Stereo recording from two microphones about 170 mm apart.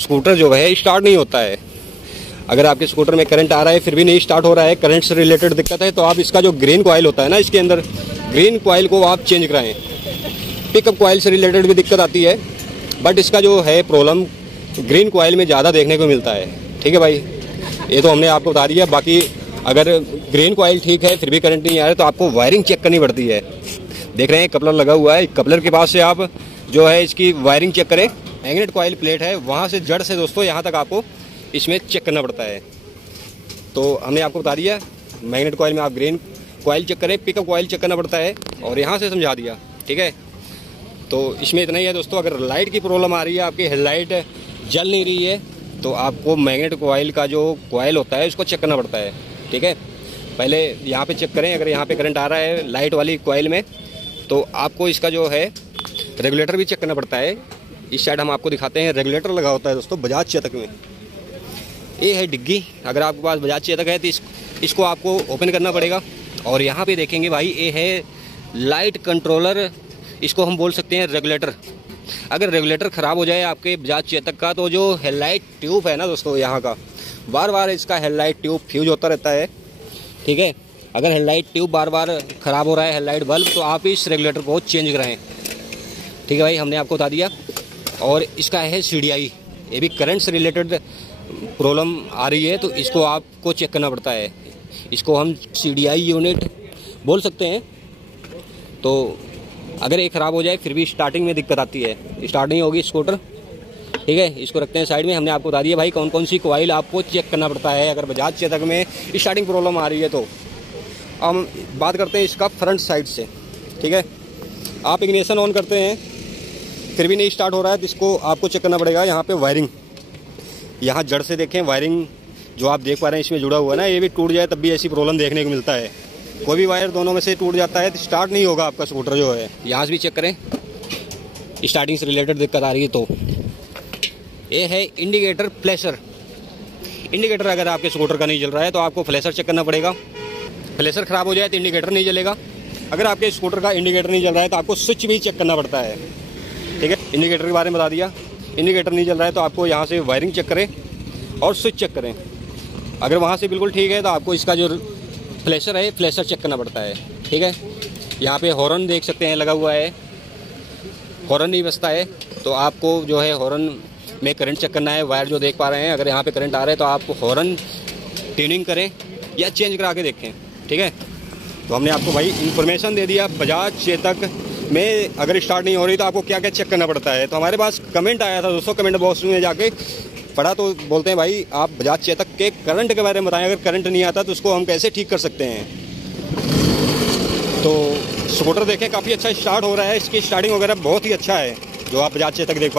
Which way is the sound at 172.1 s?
10° left (ahead or behind).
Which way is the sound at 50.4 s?
20° left (ahead or behind).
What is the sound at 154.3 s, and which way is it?
Speech, 30° left (ahead or behind).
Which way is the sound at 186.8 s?
5° left (ahead or behind).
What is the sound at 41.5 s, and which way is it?
Speech, 25° left (ahead or behind).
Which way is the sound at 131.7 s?
40° left (ahead or behind).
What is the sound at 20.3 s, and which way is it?
Speech, 25° left (ahead or behind).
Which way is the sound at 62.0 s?
20° left (ahead or behind).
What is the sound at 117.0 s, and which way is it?
Speech, 25° left (ahead or behind).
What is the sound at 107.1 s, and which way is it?
Speech, 25° left (ahead or behind).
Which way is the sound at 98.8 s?
35° left (ahead or behind).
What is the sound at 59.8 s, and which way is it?
Speech, 20° right (ahead or behind).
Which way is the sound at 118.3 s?
40° left (ahead or behind).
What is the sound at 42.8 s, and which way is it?
Speech, 20° left (ahead or behind).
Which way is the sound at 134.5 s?
25° left (ahead or behind).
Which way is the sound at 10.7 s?
25° left (ahead or behind).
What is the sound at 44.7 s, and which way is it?
Speech, 35° left (ahead or behind).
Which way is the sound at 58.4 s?
5° right (ahead or behind).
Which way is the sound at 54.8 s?
5° left (ahead or behind).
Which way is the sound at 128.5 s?
20° left (ahead or behind).